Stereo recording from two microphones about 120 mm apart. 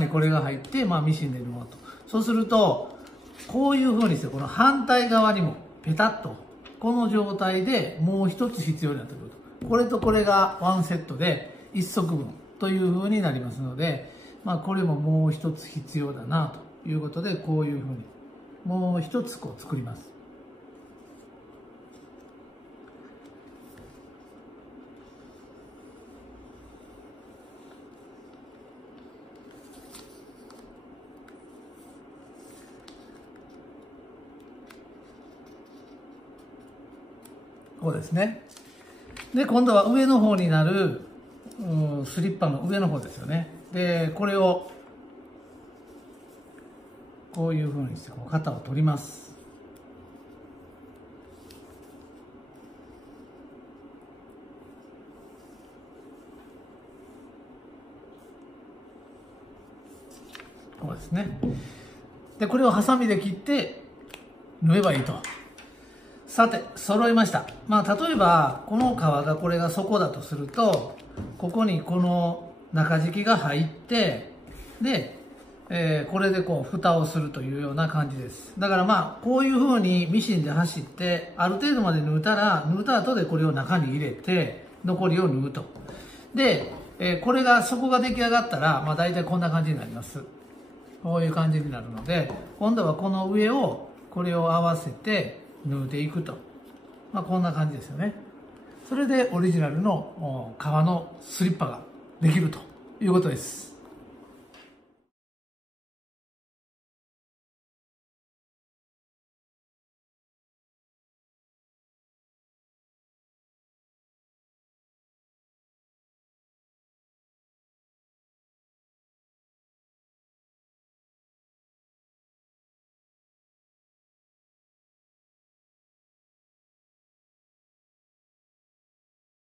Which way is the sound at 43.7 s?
10° left (ahead or behind).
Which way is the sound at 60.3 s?
Centre (ahead or behind).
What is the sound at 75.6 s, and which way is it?
A man's voice, 5° left (ahead or behind).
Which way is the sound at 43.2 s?
25° left (ahead or behind).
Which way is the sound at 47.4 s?
20° left (ahead or behind).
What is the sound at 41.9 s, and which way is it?
A man's voice, 10° left (ahead or behind).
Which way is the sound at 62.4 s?
5° left (ahead or behind).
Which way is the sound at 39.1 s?
10° left (ahead or behind).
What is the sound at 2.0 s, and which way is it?
A man's voice, 10° left (ahead or behind).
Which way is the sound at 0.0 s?
25° left (ahead or behind).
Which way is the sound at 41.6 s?
Centre (ahead or behind).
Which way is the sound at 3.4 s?
Centre (ahead or behind).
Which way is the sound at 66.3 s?
10° left (ahead or behind).